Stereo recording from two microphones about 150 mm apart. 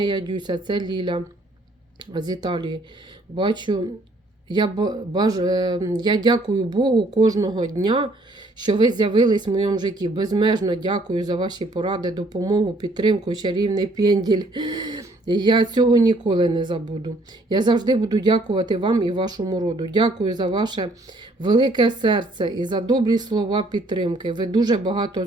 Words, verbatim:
Я Дюся, це Ліля з Італії. Бачу, я, баж, я дякую Богу кожного дня, що ви з'явились в моєму житті. Безмежно дякую за ваші поради, допомогу, підтримку, чарівний пенділь. Я цього ніколи не забуду. Я завжди буду дякувати вам і вашому роду. Дякую за ваше велике серце і за добрі слова підтримки. Ви дуже багато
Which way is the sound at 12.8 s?
30° right (ahead or behind).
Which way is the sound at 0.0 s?
30° right (ahead or behind).